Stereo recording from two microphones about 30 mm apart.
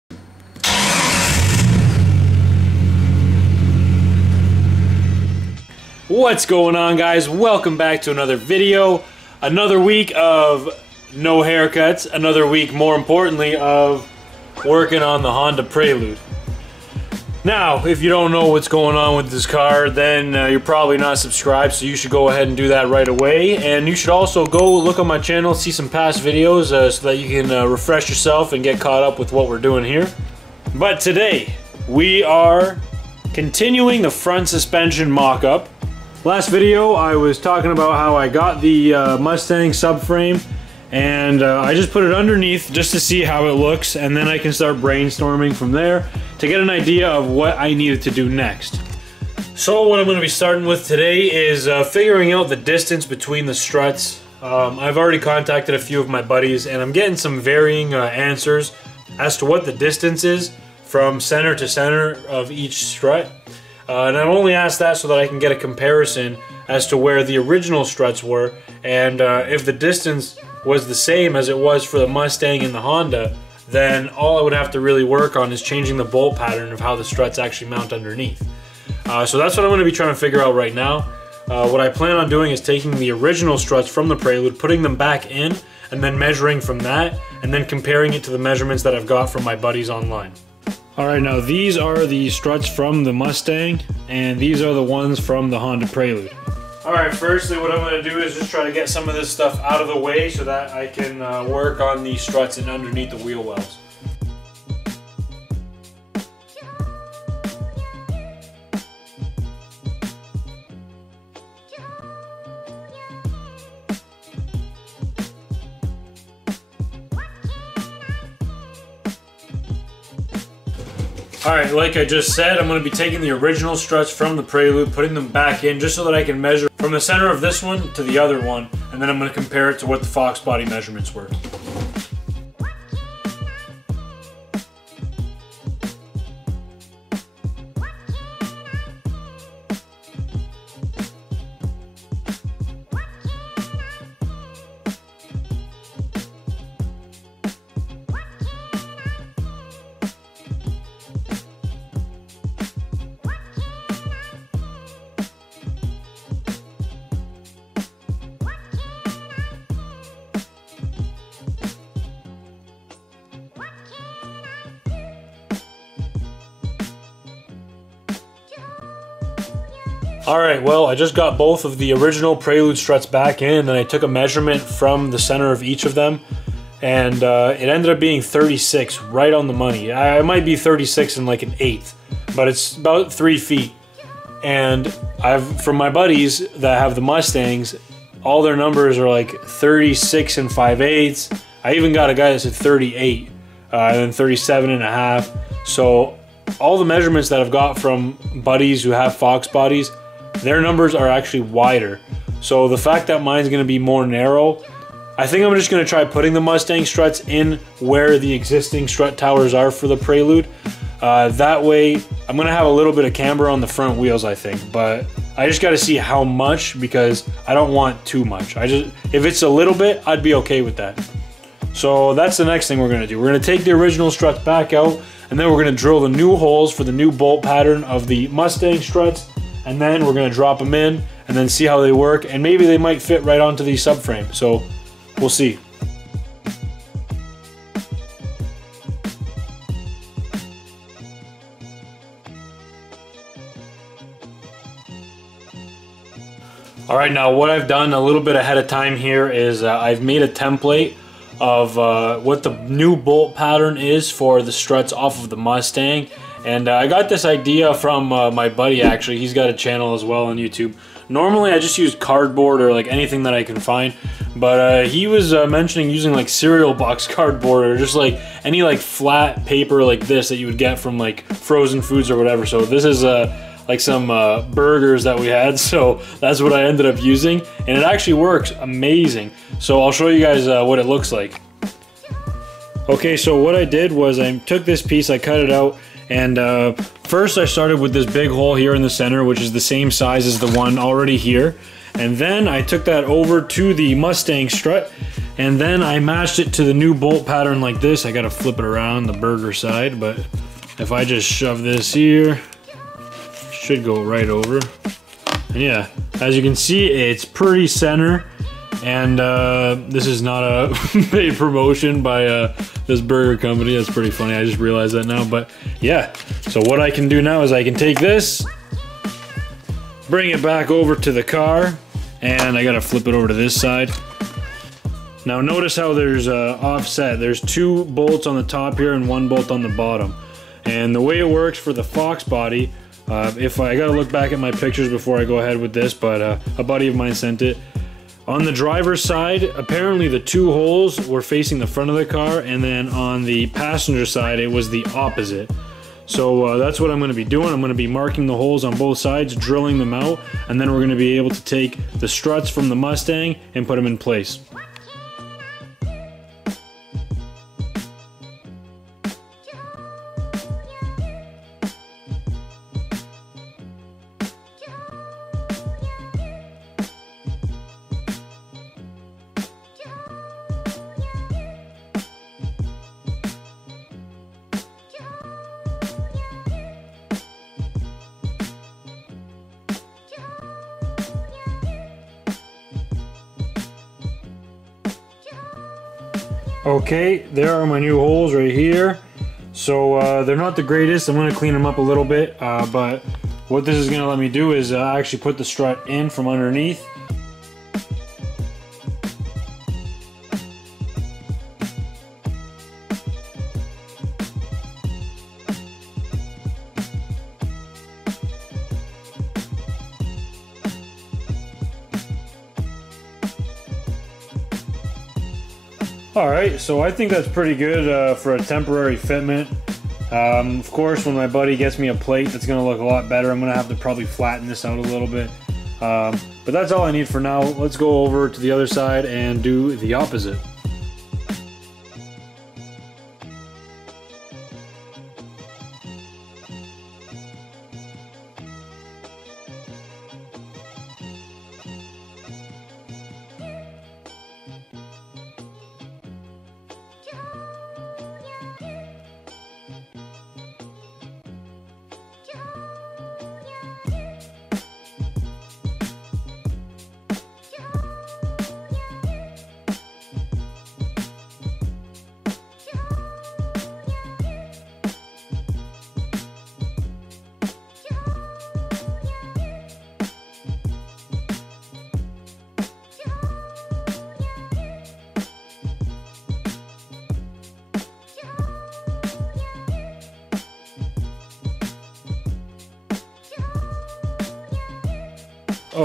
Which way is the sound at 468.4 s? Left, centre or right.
Centre.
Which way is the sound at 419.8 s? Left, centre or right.
Centre.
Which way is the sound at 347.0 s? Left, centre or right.
Centre.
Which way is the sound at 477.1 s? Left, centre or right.
Centre.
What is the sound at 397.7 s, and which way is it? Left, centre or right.
Music, centre.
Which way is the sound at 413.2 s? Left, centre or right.
Centre.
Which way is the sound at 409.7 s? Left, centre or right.
Centre.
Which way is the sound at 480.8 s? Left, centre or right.
Centre.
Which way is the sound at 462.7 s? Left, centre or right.
Centre.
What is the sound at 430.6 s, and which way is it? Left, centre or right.
Music, centre.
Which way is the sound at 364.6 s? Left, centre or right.
Left.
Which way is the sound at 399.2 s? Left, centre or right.
Centre.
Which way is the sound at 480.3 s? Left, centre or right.
Centre.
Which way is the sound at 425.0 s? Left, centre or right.
Centre.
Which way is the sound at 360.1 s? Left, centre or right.
Centre.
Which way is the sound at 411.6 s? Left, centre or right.
Centre.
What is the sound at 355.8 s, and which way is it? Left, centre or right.
Music, centre.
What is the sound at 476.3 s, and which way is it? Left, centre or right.
Music, centre.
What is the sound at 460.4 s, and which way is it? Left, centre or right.
Music, centre.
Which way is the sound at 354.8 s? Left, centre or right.
Centre.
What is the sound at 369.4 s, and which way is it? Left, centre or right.
Music, centre.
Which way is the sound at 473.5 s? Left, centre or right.
Centre.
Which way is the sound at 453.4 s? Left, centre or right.
Centre.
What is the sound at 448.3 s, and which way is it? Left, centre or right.
Music, centre.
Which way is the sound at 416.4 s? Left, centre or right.
Centre.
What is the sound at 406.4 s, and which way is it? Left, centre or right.
Music, centre.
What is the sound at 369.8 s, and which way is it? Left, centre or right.
Music, centre.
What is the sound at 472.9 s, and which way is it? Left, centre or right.
Music, centre.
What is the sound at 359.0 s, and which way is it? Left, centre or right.
Music, centre.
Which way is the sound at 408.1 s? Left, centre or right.
Centre.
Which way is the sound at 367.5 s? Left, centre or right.
Centre.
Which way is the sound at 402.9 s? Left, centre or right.
Centre.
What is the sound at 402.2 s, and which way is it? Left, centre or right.
Music, centre.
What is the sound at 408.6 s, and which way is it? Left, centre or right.
Music, centre.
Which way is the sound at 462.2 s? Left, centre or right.
Centre.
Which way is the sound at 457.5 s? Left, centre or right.
Left.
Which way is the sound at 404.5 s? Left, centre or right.
Centre.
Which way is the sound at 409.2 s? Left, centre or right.
Centre.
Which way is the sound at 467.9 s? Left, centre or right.
Left.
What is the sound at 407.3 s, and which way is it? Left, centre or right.
Music, centre.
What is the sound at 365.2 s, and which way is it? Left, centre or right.
Music, centre.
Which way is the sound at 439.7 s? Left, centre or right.
Left.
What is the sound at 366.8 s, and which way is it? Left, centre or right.
Music, centre.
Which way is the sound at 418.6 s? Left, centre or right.
Centre.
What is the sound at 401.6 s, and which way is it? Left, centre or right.
Music, centre.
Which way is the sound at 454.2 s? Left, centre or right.
Centre.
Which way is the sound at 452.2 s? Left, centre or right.
Left.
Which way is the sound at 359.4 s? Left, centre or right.
Left.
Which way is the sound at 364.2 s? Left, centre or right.
Centre.